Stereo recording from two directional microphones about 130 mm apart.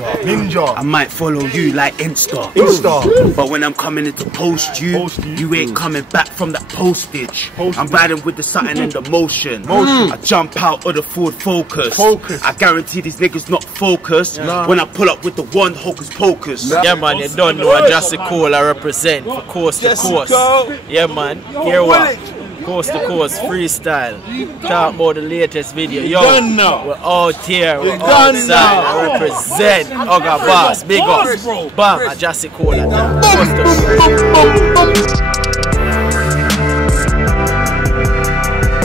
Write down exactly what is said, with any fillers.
Ninja. I might follow you like Insta. Insta. But when I'm coming in to post you, post you, you ain't coming back from that postage. postage. I'm riding with the something in the motion. motion. I jump out of the Ford Focus. Focus. I guarantee these niggas not focused yeah. when I pull up with the one hocus pocus. Yeah, man, you don't know I just a call I represent for course to course. Yeah, man, hear what? Coast to coast, freestyle. Talk about the latest video. Yo, we're out here, we're outside. I represent Oga Boss. Big up. Bam, I just a call at that.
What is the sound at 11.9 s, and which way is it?
Speech, 15° right (ahead or behind).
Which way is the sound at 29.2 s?
Centre (ahead or behind).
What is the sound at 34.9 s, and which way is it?
Music, centre (ahead or behind).